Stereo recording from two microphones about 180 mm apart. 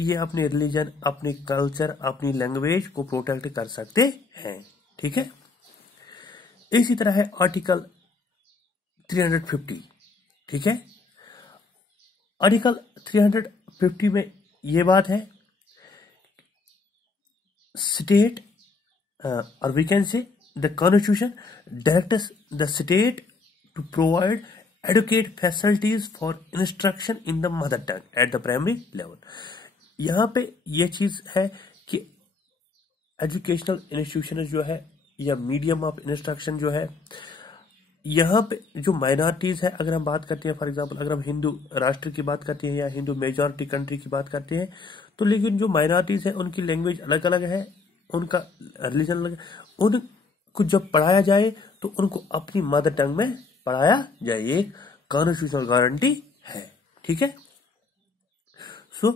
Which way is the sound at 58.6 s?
25° left (ahead or behind).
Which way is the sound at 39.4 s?
25° left (ahead or behind).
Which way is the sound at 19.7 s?
25° left (ahead or behind).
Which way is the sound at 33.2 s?
25° left (ahead or behind).